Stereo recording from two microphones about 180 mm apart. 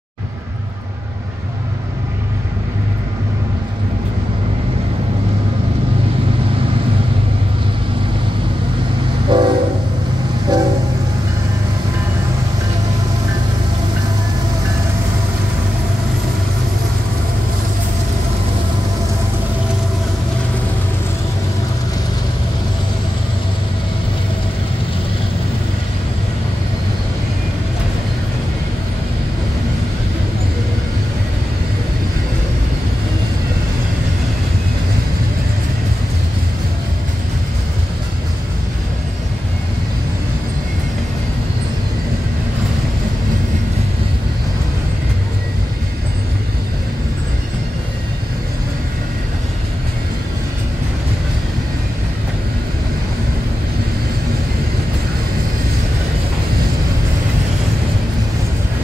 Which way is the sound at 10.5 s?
20° right (ahead or behind).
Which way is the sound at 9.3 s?
25° right (ahead or behind).